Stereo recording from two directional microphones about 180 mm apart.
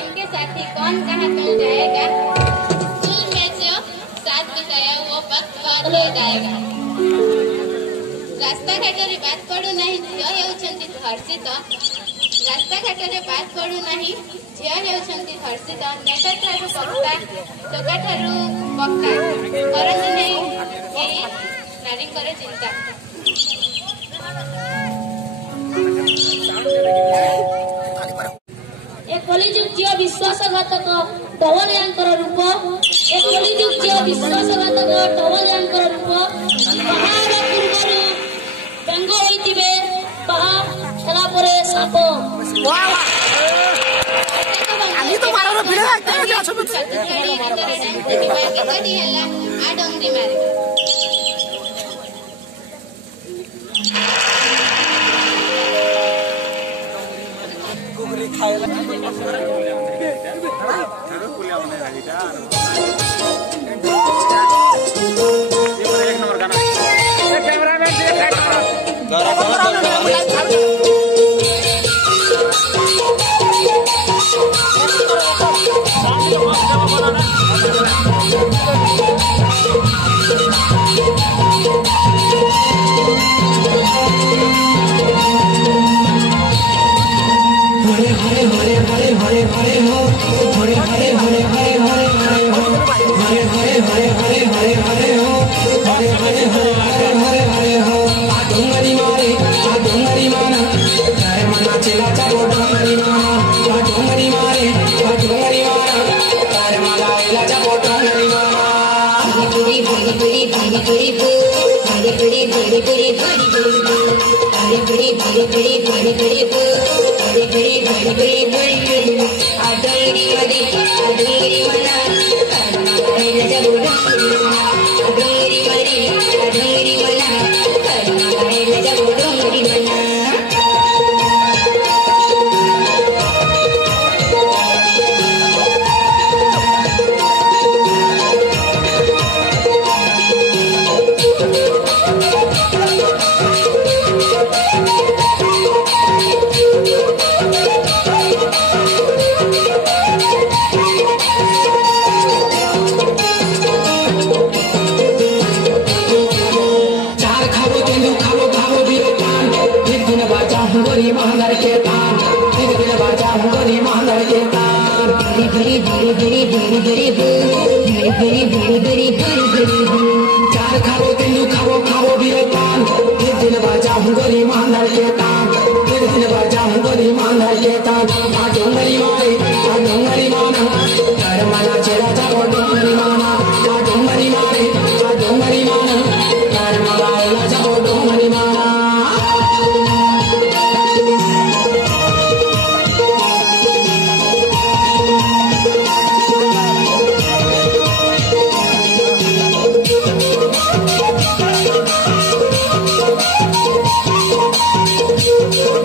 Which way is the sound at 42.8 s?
35° right (ahead or behind).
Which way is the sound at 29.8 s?
35° right (ahead or behind).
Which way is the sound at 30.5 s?
35° right (ahead or behind).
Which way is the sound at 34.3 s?
35° right (ahead or behind).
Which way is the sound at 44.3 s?
35° right (ahead or behind).